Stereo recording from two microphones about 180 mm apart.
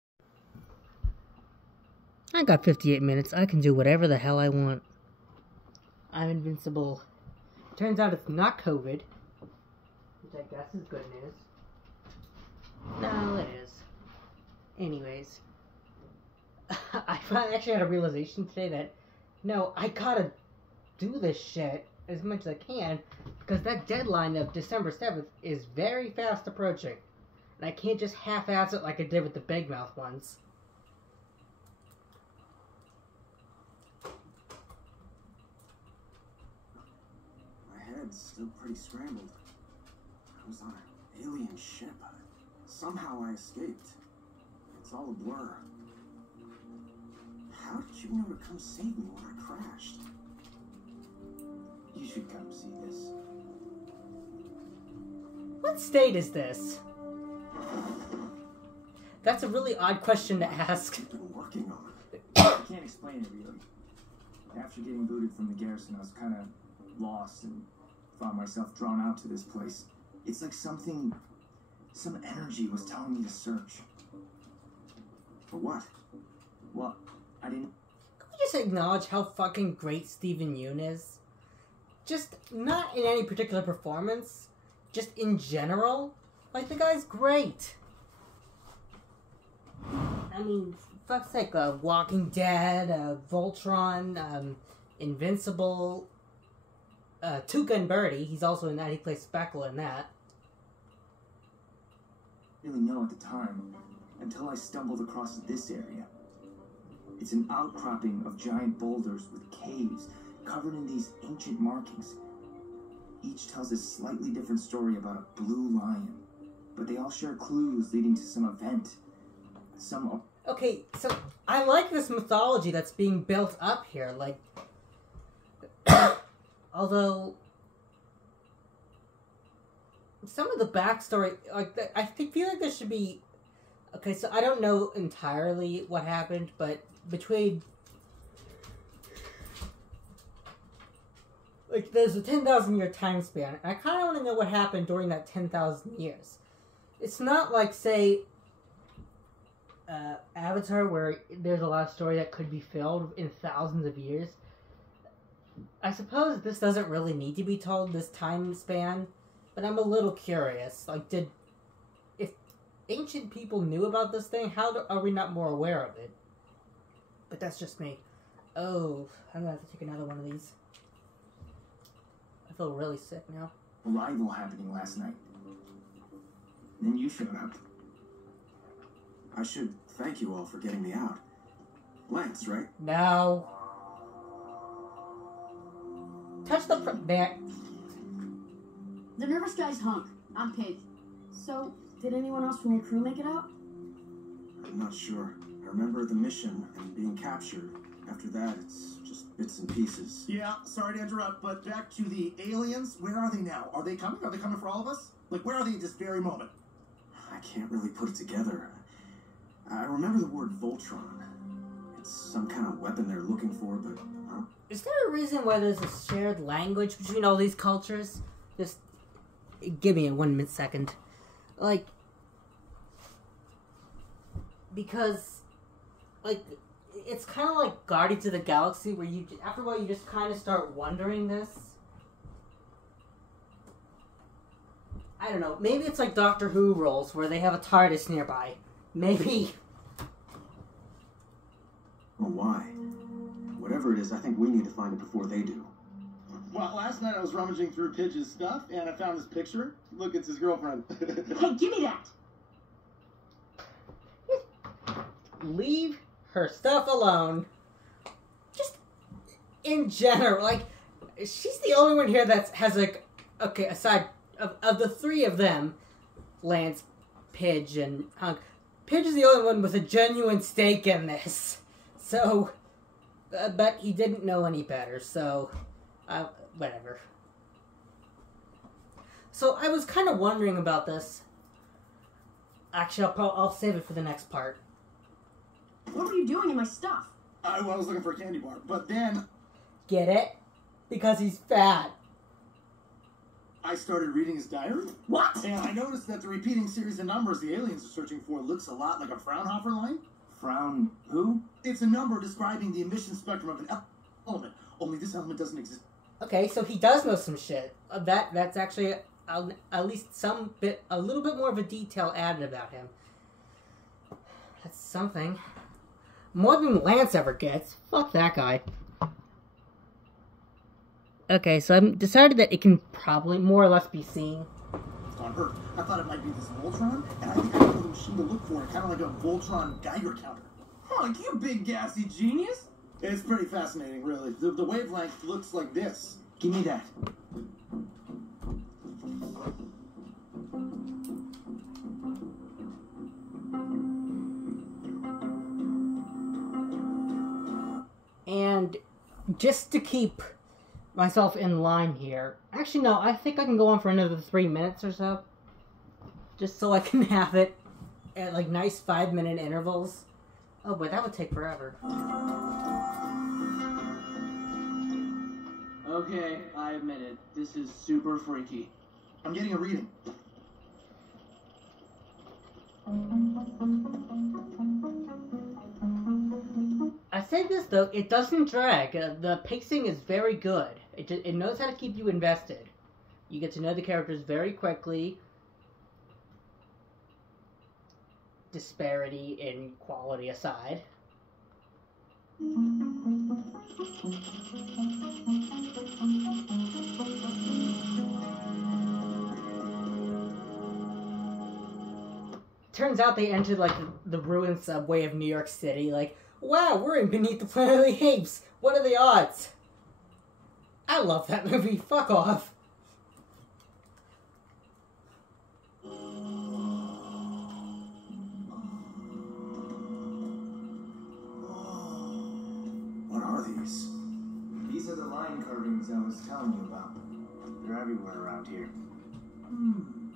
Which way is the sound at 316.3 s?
70° right (ahead or behind).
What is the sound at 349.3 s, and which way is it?
Speech, 90° right.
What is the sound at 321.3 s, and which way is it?
A woman's voice, 60° right (ahead or behind).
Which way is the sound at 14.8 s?
65° right (ahead or behind).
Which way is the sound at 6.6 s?
90° right.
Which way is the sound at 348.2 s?
90° right.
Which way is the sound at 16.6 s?
60° right (ahead or behind).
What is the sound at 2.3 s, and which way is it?
Speech, 65° right (ahead or behind).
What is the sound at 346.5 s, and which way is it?
Music, 5° right (ahead or behind).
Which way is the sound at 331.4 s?
5° right (ahead or behind).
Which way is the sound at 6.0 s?
75° right (ahead or behind).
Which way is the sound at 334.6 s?
5° right (ahead or behind).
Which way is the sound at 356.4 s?
70° right (ahead or behind).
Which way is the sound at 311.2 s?
45° right (ahead or behind).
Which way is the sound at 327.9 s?
25° right (ahead or behind).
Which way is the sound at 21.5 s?
45° right (ahead or behind).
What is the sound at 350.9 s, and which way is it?
Speech, 85° right.